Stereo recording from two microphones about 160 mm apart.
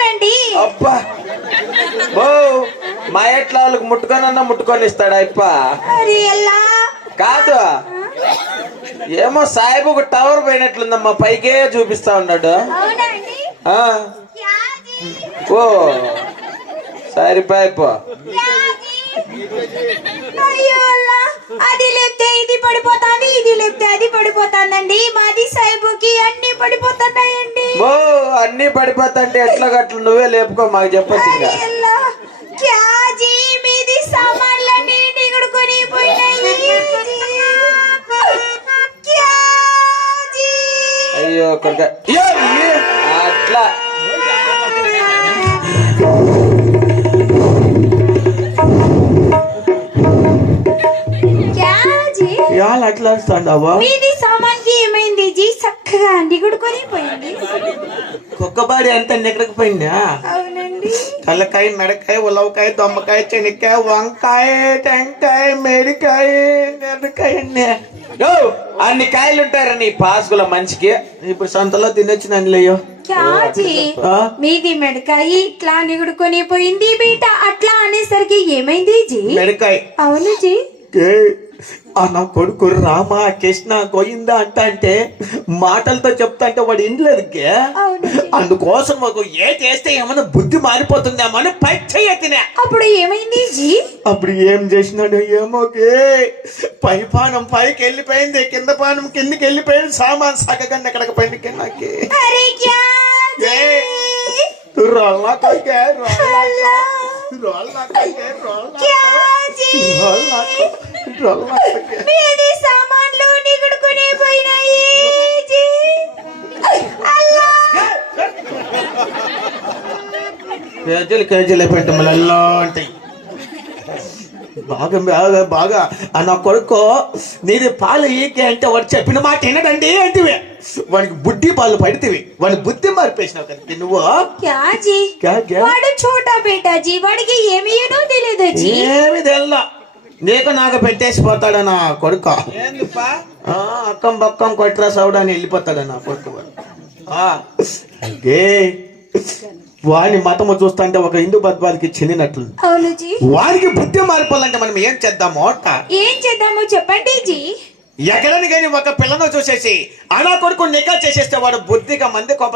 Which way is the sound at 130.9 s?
20° left (ahead or behind).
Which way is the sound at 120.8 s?
25° left (ahead or behind).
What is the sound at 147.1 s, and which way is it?
A man's voice, 25° left (ahead or behind).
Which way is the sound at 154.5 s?
25° left (ahead or behind).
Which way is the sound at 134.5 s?
25° left (ahead or behind).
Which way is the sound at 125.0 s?
20° left (ahead or behind).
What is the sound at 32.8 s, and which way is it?
Child singing, 25° left (ahead or behind).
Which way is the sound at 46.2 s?
20° left (ahead or behind).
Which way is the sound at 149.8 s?
25° left (ahead or behind).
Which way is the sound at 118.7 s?
50° left (ahead or behind).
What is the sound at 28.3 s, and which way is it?
A man's voice, 25° left (ahead or behind).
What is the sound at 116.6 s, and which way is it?
Baby cry, 20° left (ahead or behind).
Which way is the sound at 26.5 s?
30° left (ahead or behind).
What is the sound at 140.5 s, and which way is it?
A man's voice, 25° left (ahead or behind).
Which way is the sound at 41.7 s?
25° left (ahead or behind).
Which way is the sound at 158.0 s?
25° left (ahead or behind).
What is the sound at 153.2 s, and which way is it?
A man's voice, 25° left (ahead or behind).